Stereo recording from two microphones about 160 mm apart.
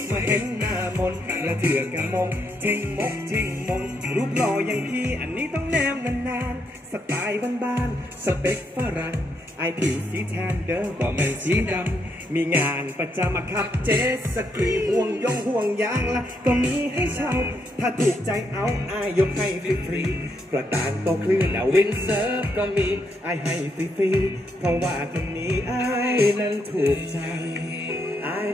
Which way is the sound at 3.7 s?
10° right (ahead or behind).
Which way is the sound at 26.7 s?
10° right (ahead or behind).